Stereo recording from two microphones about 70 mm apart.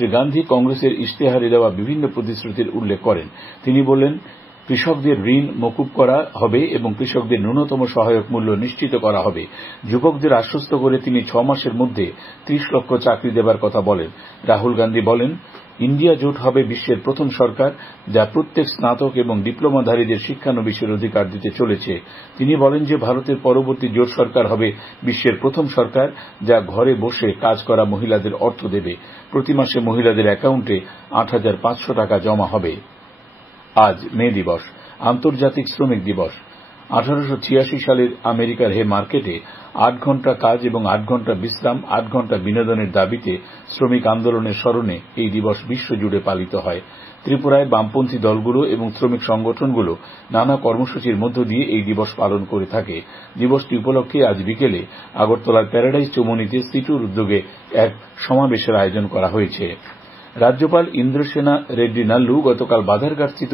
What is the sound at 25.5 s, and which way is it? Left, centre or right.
A man's voice, left.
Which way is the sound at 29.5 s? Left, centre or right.
Left.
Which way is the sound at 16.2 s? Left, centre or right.
Left.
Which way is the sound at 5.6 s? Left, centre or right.
Left.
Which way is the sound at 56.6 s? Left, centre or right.
Left.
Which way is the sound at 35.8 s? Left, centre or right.
Left.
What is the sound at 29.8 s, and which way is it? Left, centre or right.
Speech, left.